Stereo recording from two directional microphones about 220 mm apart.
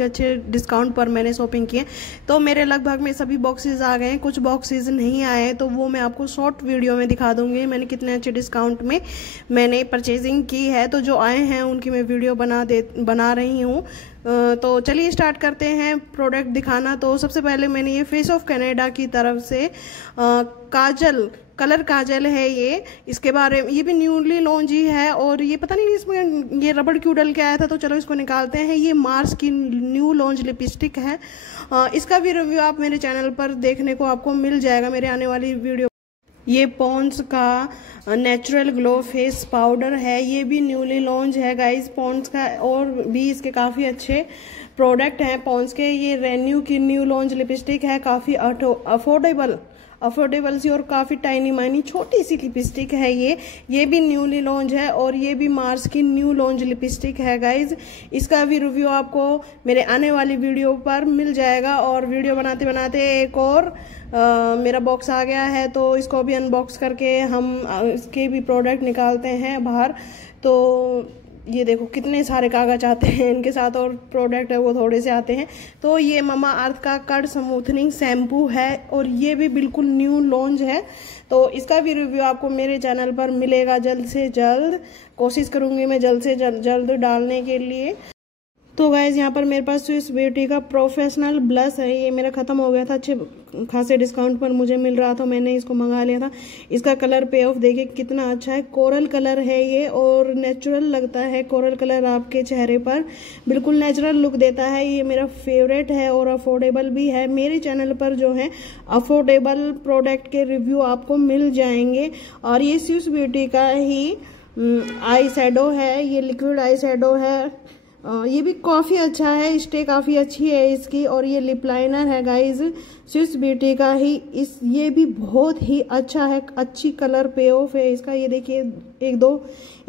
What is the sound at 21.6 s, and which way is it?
Speech, 40° left (ahead or behind).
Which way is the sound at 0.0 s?
45° left (ahead or behind).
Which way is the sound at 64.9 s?
35° left (ahead or behind).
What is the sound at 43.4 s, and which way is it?
A woman's voice, 30° left (ahead or behind).